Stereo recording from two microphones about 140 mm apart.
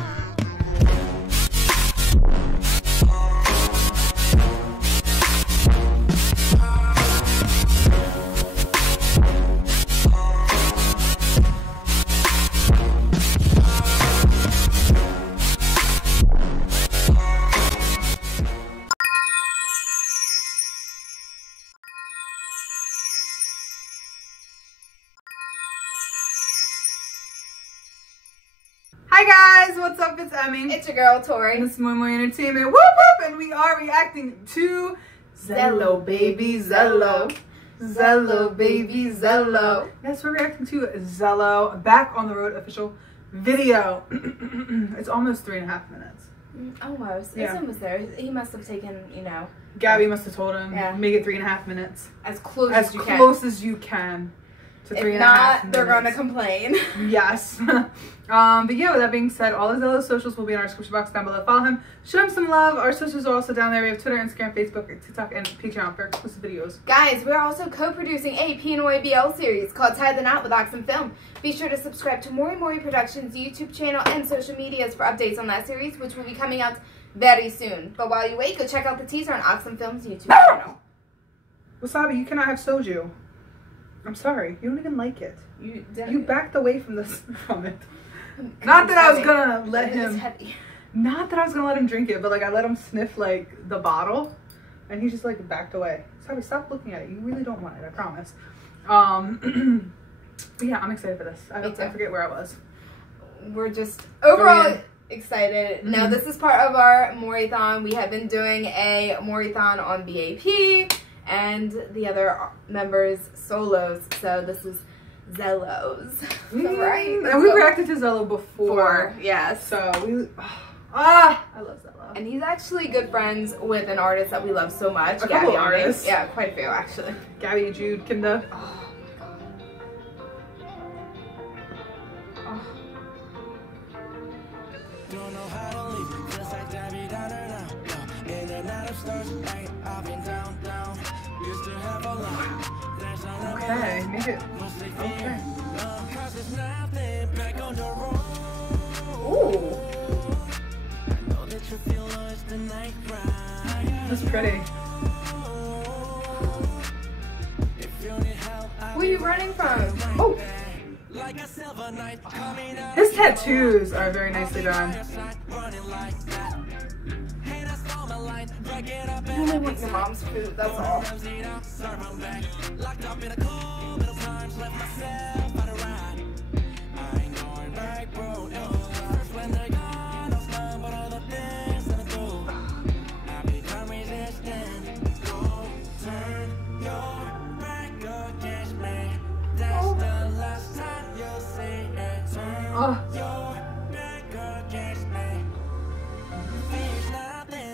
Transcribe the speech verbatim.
Hi guys, what's up? It's Emmy. It's your girl Tori. And it's Moi Moi Entertainment. Whoop whoop! And we are reacting to Zello, baby, Zello. Zello, baby, Zello. Yes, we're reacting to Zello Back on the Road official video. It's almost three and a half minutes. Almost. Yeah. It's almost there. He must have taken, you know. Gabby must have told him, yeah, make it three and a half minutes. As close as, as you can. As close as you can. To three if and not, a half minutes. They're gonna complain. Yes. um, but yeah, with that being said, all his Zello socials will be in our description box down below. Follow him, show him some love. Our socials are also down there. We have Twitter, Instagram, Facebook, TikTok, and Patreon for exclusive videos. Guys, we're also co-producing a P N Y B L series called Tie the Knot with Oxen Film. Be sure to subscribe to Mori Mori Productions YouTube channel and social medias for updates on that series, which will be coming out very soon. But while you wait, go check out the teaser on Oxen Film's YouTube channel. Wasabi, you cannot have soju. I'm sorry, you don't even like it. You you backed away from this from it. Not that I was gonna let him. Not that I was gonna let him drink it, but like I let him sniff like the bottle, and he just like backed away. Sorry, stop looking at it. You really don't want it. I promise. Um, but yeah, I'm excited for this. I, I forget where I was. We're just overall excited. Mm-hmm. Now this is part of our Mori-thon. We have been doing a Mori-thon on B A P and the other members solos, so this is Zello's. Mm, right? And we reacted to Zello before. Yeah. So we ah I love Zello. And he's actually good friends with an artist that we love so much. A Gabby couple artists. Yeah, quite a few actually. Gabby and Jude Kinda. Oh my god. Oh. Don't know how to leave, just like Gabby down and out. In and out of stars, I've been down, down. Used to have a lot. Okay, make it. Okay. Ooh. That's pretty. Who are you running from? Oh. His tattoos are very nicely done. I only want your mom's food, that's all. Oh.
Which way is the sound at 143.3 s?
Centre (ahead or behind).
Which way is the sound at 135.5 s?
Centre (ahead or behind).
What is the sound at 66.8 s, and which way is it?
A woman's voice, 25° left (ahead or behind).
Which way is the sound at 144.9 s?
Centre (ahead or behind).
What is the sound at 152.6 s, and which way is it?
Music, centre (ahead or behind).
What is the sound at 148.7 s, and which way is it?
Music, centre (ahead or behind).